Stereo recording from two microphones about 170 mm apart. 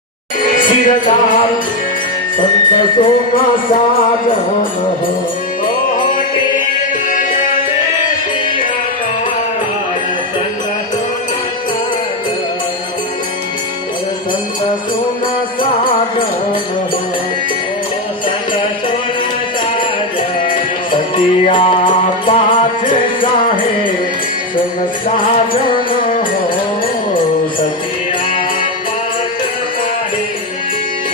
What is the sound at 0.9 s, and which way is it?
Music, 50° left (ahead or behind).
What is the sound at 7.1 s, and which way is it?
Music, 50° left (ahead or behind).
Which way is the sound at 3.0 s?
30° left (ahead or behind).